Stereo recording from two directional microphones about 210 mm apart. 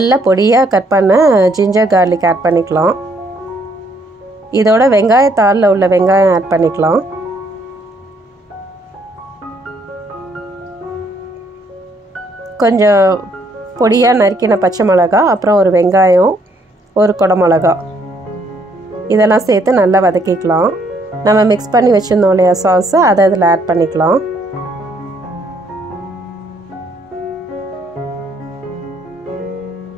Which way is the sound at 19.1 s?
15° right (ahead or behind).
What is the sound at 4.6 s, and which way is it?
Speech, 15° right (ahead or behind).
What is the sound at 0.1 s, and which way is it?
Speech, 15° right (ahead or behind).